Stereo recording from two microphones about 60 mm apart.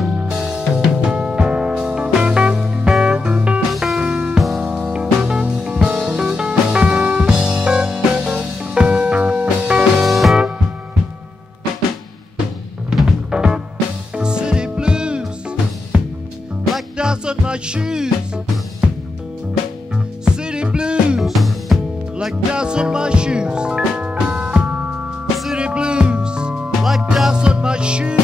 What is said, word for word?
My shoes, city blues, like dust on my shoes. City blues, like dust on my shoes.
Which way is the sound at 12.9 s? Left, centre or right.
Centre.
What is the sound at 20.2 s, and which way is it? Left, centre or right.
Music, centre.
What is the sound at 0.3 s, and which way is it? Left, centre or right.
Music, centre.